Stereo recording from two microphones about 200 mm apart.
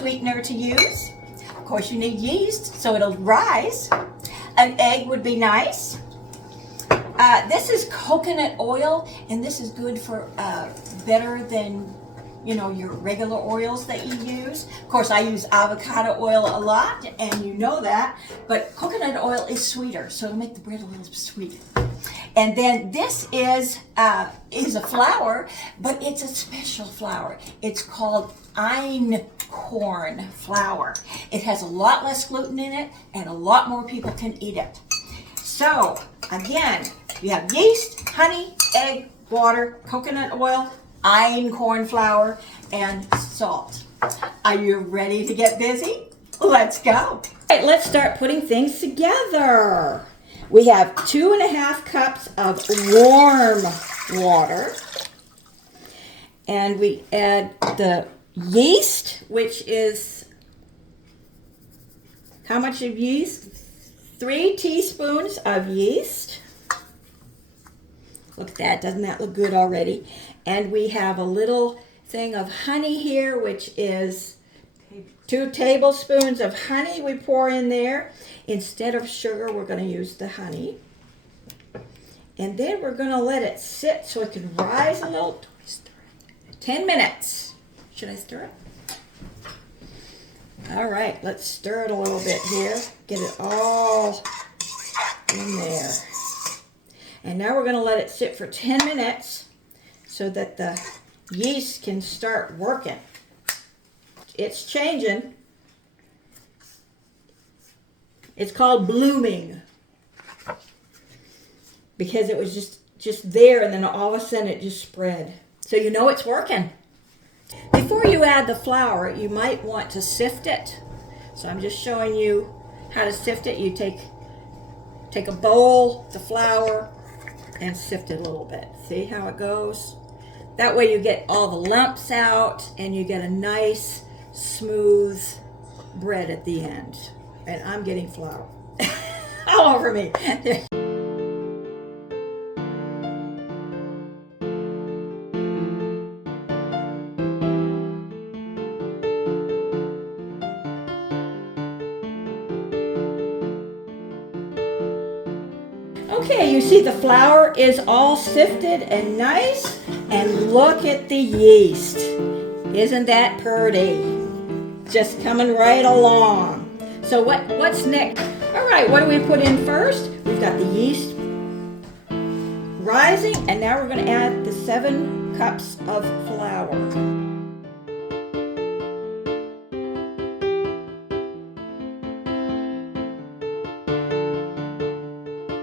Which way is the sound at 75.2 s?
35° right (ahead or behind).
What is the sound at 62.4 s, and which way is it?
Speech, 35° right (ahead or behind).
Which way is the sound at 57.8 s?
30° right (ahead or behind).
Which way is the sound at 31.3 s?
20° right (ahead or behind).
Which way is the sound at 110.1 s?
15° right (ahead or behind).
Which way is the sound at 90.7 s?
35° right (ahead or behind).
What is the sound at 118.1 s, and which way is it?
Speech, 35° right (ahead or behind).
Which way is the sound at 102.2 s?
35° right (ahead or behind).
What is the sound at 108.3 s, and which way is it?
Speech, 35° right (ahead or behind).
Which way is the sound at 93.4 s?
30° right (ahead or behind).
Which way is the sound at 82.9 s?
35° right (ahead or behind).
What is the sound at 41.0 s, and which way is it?
A woman's voice, 15° right (ahead or behind).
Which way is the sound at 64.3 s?
35° right (ahead or behind).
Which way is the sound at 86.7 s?
40° right (ahead or behind).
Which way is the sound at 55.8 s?
35° right (ahead or behind).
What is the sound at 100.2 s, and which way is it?
Speech, 35° right (ahead or behind).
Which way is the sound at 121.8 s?
35° right (ahead or behind).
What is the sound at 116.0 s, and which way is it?
Speech, 35° right (ahead or behind).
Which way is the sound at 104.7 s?
35° right (ahead or behind).